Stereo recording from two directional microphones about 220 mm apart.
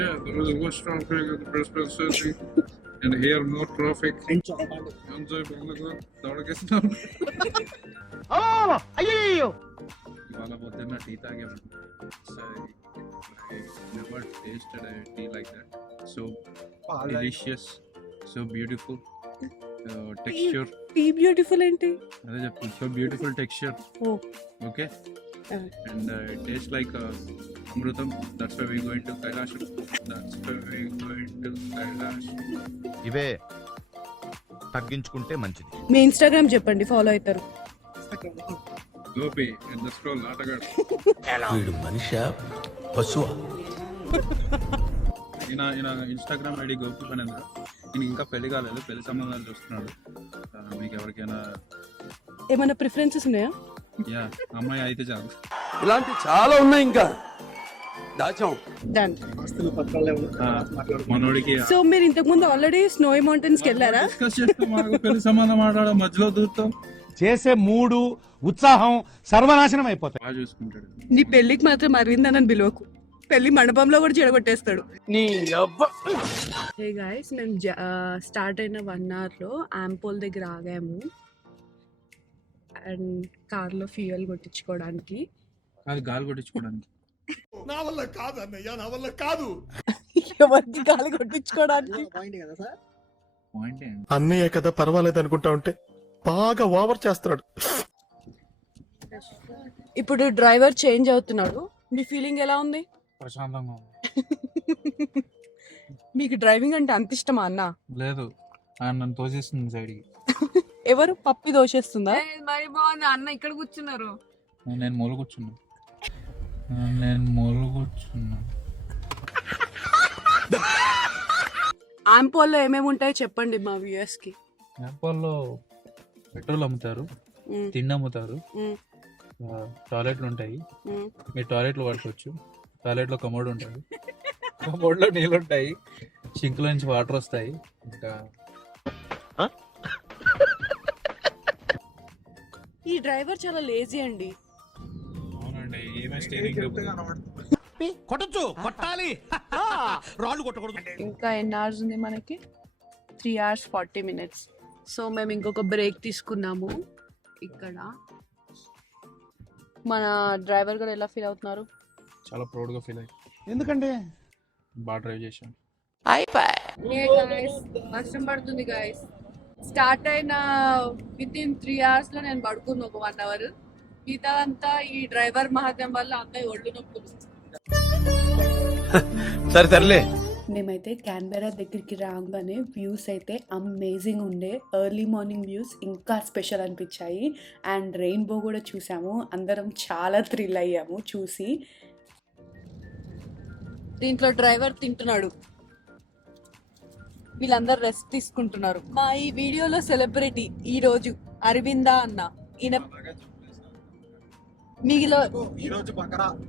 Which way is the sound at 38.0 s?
Centre (ahead or behind).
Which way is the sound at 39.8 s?
Centre (ahead or behind).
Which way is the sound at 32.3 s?
Centre (ahead or behind).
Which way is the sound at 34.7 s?
Centre (ahead or behind).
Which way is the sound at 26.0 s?
15° right (ahead or behind).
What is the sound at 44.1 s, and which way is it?
Speech, 25° left (ahead or behind).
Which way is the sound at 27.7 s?
Centre (ahead or behind).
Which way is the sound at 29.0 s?
15° right (ahead or behind).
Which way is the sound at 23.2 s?
15° right (ahead or behind).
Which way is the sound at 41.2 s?
Centre (ahead or behind).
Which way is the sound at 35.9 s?
40° left (ahead or behind).